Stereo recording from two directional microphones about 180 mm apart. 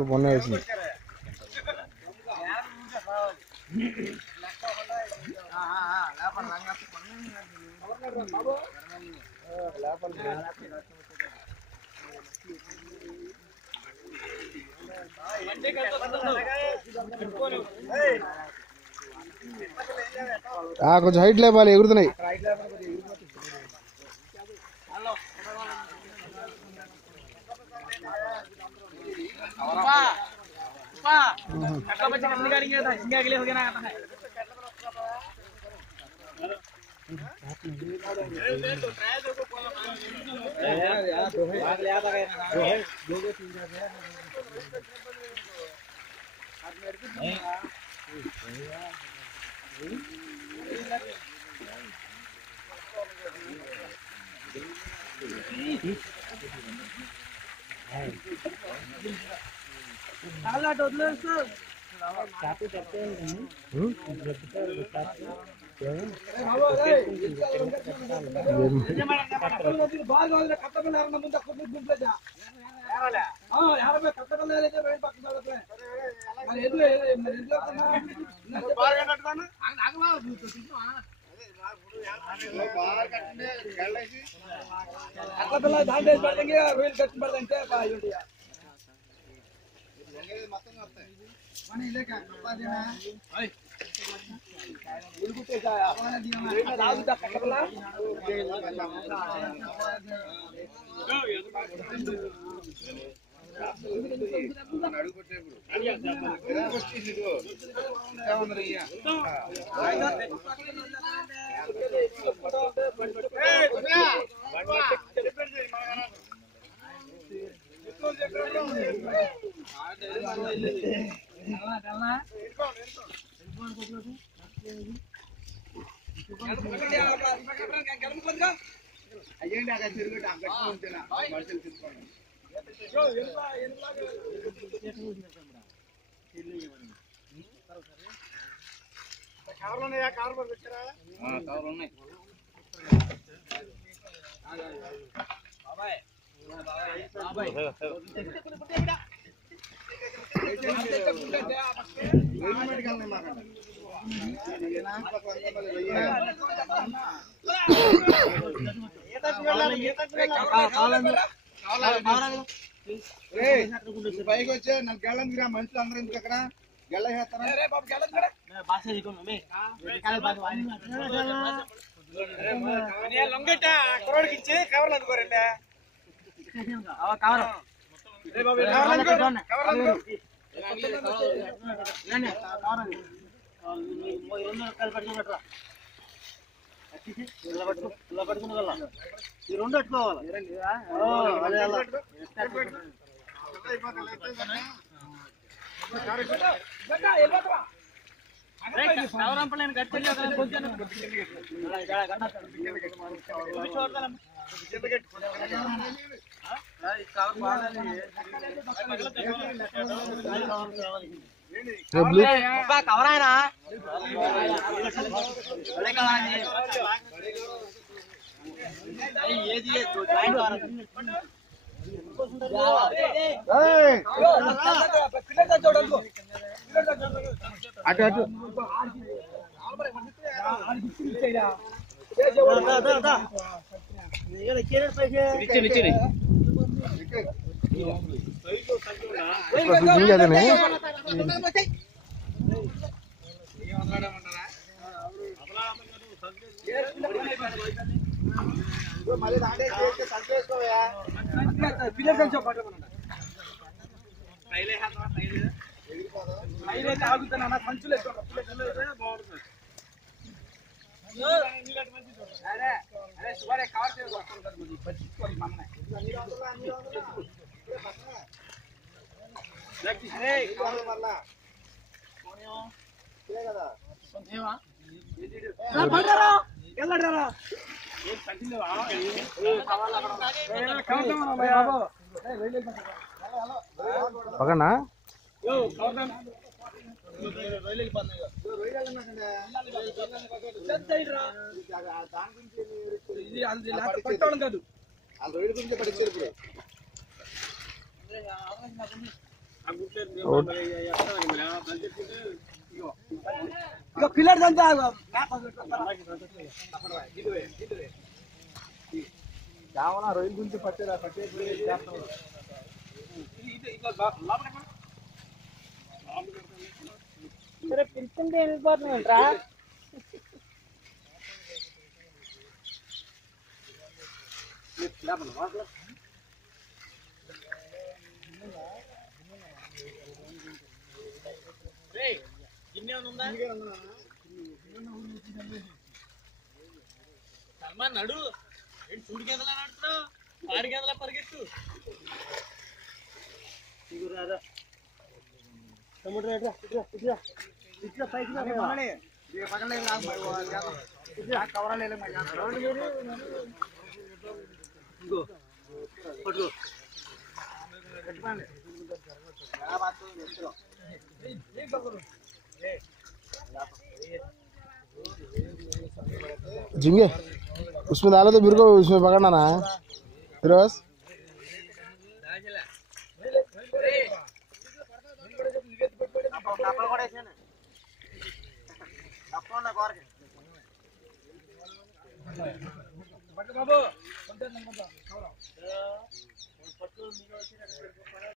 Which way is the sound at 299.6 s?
20° left (ahead or behind).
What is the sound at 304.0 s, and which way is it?
A man's voice, 15° left (ahead or behind).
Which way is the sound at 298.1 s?
30° left (ahead or behind).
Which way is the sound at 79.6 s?
25° left (ahead or behind).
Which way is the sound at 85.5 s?
55° left (ahead or behind).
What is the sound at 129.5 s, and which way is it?
A man's voice, 65° left (ahead or behind).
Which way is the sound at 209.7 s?
10° left (ahead or behind).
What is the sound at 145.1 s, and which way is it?
Speech, 25° left (ahead or behind).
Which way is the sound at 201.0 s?
Centre (ahead or behind).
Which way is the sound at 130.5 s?
40° left (ahead or behind).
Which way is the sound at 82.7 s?
60° left (ahead or behind).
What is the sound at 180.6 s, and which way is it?
A man's voice, 60° left (ahead or behind).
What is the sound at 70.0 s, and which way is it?
A man's voice, 60° left (ahead or behind).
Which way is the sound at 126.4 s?
50° left (ahead or behind).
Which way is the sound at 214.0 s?
65° left (ahead or behind).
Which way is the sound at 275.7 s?
10° right (ahead or behind).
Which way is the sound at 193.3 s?
5° right (ahead or behind).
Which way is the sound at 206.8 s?
Centre (ahead or behind).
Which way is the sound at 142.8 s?
25° left (ahead or behind).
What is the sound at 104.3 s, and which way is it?
Speech, 50° left (ahead or behind).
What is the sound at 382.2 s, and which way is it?
Speech, 45° left (ahead or behind).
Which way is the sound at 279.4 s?
10° right (ahead or behind).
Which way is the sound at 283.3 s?
35° right (ahead or behind).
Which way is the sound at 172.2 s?
55° left (ahead or behind).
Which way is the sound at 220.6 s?
35° left (ahead or behind).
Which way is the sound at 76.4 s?
60° left (ahead or behind).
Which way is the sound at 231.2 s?
45° left (ahead or behind).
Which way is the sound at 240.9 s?
30° left (ahead or behind).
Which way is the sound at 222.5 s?
30° right (ahead or behind).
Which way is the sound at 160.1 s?
55° left (ahead or behind).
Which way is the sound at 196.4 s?
45° left (ahead or behind).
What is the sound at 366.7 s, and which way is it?
A man's voice, 40° right (ahead or behind).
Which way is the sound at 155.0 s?
50° left (ahead or behind).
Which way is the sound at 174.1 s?
60° left (ahead or behind).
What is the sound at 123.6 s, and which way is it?
Speech, 30° left (ahead or behind).